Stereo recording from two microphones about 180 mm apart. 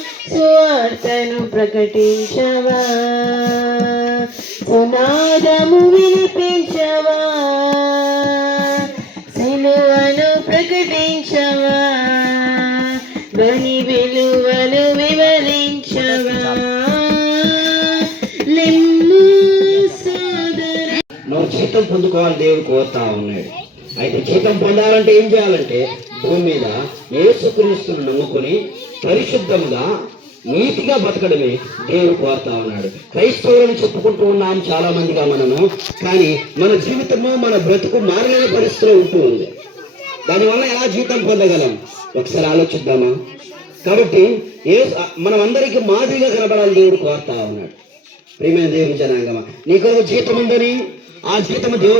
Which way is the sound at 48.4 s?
65° right (ahead or behind).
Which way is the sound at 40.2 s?
70° right (ahead or behind).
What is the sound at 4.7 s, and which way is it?
Brass instrument, 45° left (ahead or behind).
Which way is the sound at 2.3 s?
45° left (ahead or behind).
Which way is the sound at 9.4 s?
70° right (ahead or behind).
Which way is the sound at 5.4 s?
35° left (ahead or behind).